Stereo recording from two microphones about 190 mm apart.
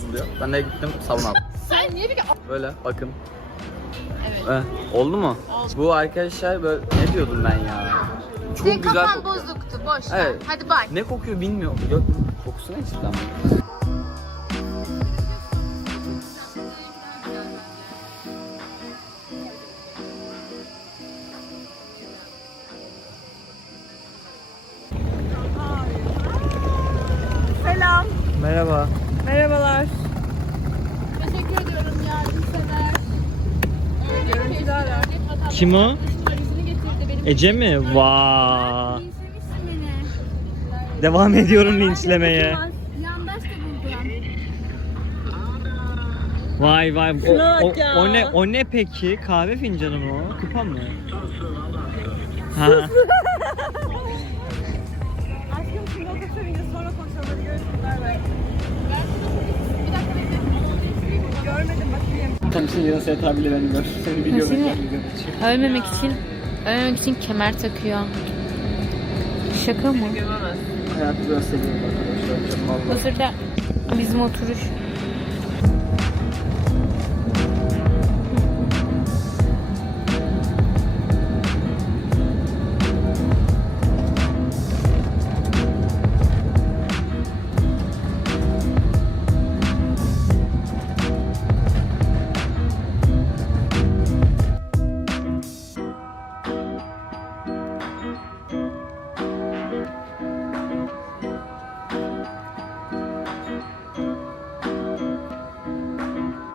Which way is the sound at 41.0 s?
15° right (ahead or behind).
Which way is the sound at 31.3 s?
25° right (ahead or behind).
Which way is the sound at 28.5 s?
15° right (ahead or behind).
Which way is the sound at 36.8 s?
30° right (ahead or behind).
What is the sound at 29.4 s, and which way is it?
Vehicle, 25° left (ahead or behind).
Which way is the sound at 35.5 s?
30° right (ahead or behind).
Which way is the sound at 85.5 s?
Centre (ahead or behind).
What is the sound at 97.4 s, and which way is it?
Music, centre (ahead or behind).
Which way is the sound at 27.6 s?
15° right (ahead or behind).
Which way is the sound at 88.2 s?
Centre (ahead or behind).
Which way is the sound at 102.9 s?
Centre (ahead or behind).